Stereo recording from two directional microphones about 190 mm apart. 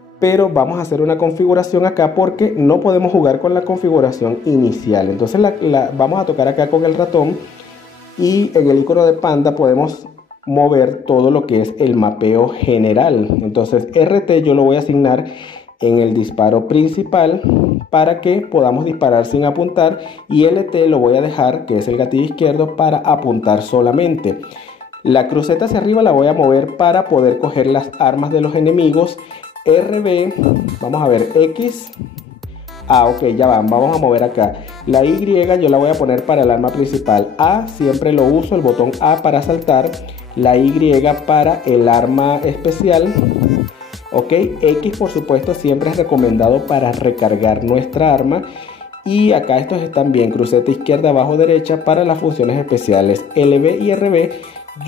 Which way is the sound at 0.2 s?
15° left (ahead or behind).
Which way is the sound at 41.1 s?
30° left (ahead or behind).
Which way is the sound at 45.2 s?
25° left (ahead or behind).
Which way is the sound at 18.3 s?
25° left (ahead or behind).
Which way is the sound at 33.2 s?
25° left (ahead or behind).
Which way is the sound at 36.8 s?
30° left (ahead or behind).